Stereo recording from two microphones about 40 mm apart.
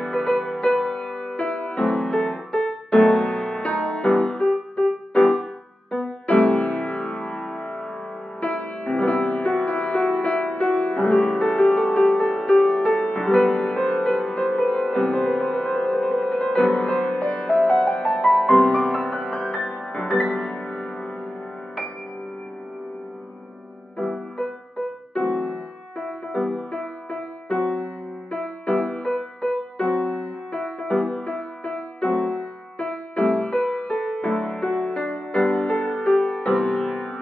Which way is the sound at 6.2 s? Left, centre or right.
Left.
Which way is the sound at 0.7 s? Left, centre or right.
Left.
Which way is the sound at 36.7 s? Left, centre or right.
Centre.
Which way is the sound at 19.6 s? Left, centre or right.
Centre.